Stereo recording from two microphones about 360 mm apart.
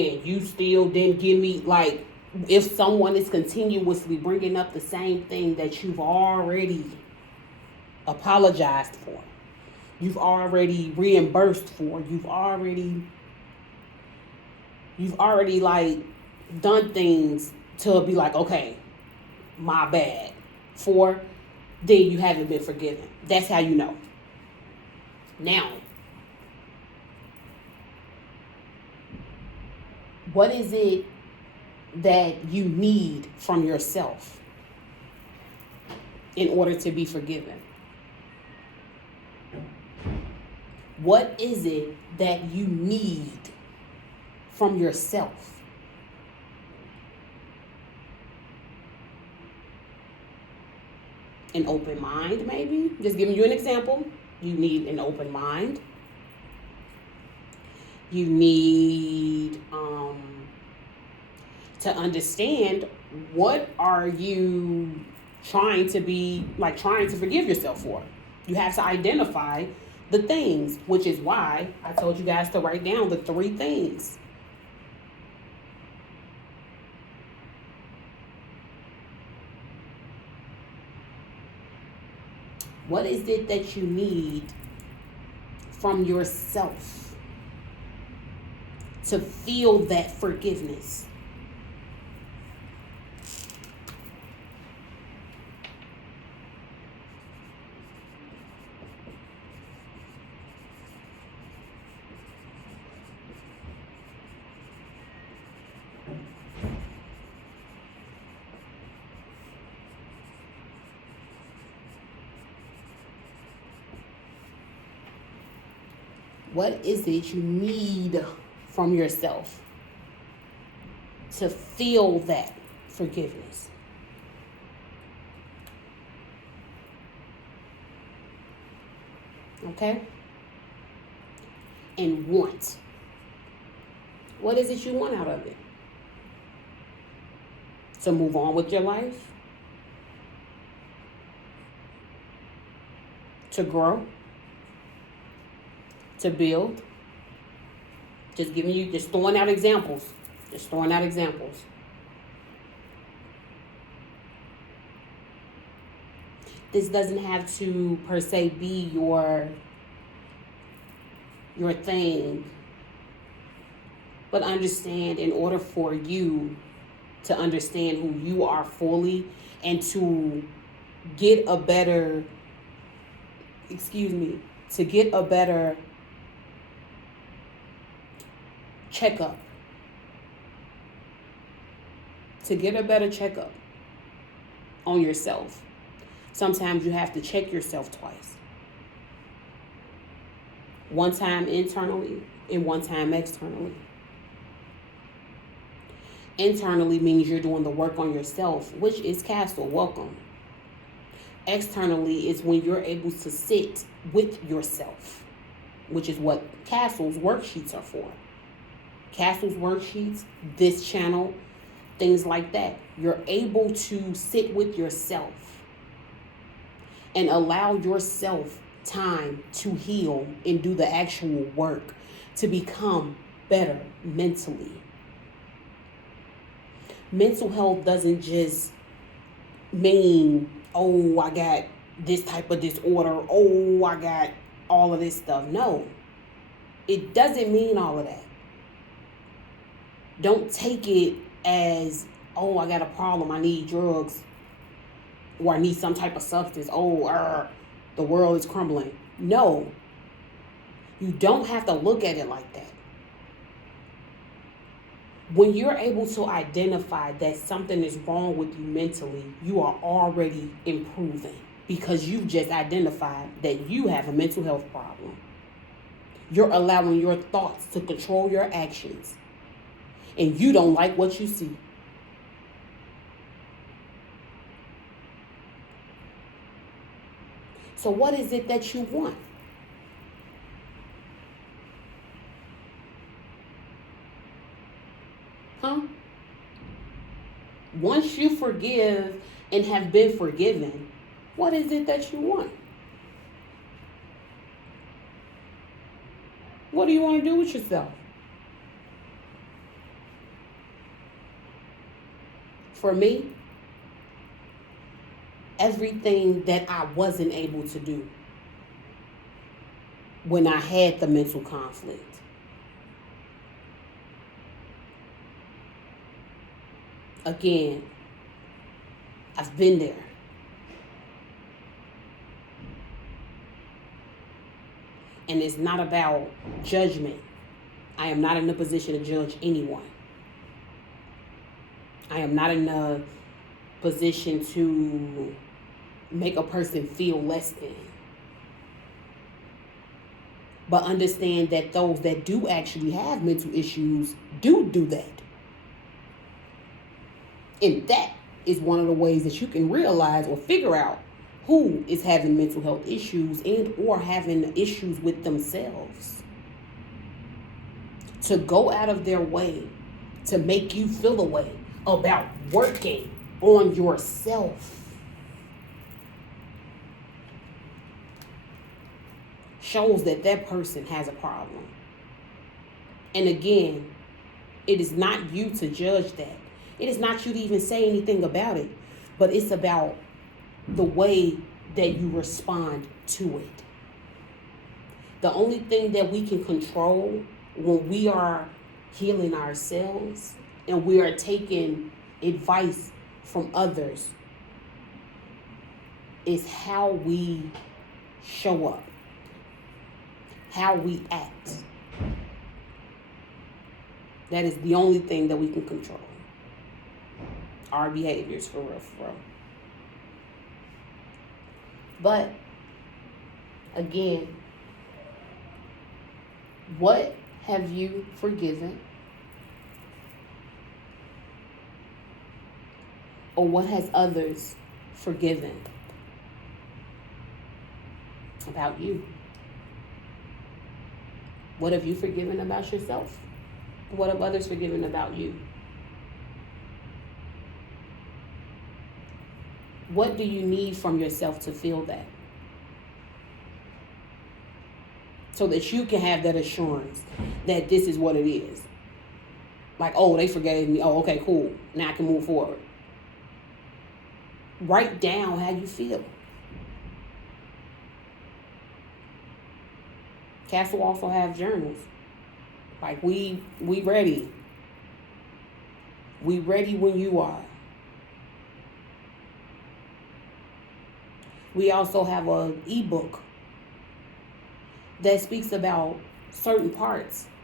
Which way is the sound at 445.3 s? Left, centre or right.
Centre.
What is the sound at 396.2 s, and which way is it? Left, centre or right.
Speech, centre.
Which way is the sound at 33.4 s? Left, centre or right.
Centre.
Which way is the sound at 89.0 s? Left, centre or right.
Centre.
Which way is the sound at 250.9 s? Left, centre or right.
Centre.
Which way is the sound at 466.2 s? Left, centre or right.
Centre.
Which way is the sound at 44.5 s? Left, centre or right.
Centre.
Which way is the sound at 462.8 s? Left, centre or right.
Centre.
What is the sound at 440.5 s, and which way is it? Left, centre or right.
A man's voice, centre.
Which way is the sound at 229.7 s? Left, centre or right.
Centre.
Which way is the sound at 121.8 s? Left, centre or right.
Left.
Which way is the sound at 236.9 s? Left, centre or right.
Centre.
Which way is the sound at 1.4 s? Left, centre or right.
Centre.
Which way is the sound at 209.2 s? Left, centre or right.
Centre.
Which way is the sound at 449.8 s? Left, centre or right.
Centre.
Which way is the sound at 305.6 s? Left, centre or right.
Centre.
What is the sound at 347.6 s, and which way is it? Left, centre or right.
A woman's voice, centre.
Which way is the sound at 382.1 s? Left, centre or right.
Centre.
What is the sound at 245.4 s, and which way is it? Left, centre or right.
A woman's voice, centre.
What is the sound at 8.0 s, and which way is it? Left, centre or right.
A woman's voice, centre.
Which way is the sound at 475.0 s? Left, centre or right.
Centre.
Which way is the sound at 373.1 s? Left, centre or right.
Centre.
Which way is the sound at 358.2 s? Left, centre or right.
Centre.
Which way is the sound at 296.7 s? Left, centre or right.
Centre.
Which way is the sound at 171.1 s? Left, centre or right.
Centre.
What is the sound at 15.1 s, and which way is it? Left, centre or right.
A woman's voice, centre.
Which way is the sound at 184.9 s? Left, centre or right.
Centre.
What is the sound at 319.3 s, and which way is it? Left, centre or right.
A woman's voice, centre.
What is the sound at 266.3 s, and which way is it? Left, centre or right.
Speech, centre.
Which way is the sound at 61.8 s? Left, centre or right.
Centre.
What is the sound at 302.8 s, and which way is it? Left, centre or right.
A woman's voice, centre.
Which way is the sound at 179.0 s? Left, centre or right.
Centre.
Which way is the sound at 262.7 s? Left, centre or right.
Centre.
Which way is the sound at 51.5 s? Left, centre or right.
Centre.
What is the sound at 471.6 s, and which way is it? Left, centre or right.
Speech, centre.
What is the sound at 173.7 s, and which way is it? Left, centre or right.
Speech, centre.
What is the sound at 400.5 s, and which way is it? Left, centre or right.
Speech, centre.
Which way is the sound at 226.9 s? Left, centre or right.
Centre.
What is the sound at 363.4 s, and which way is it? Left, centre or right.
A woman's voice, centre.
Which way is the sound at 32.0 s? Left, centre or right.
Centre.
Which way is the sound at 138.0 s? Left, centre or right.
Centre.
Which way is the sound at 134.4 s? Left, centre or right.
Centre.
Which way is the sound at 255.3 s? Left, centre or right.
Centre.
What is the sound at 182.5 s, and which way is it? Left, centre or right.
Speech, centre.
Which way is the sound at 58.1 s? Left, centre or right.
Centre.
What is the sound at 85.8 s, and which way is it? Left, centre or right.
Speech, centre.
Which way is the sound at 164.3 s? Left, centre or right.
Centre.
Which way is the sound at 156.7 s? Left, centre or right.
Centre.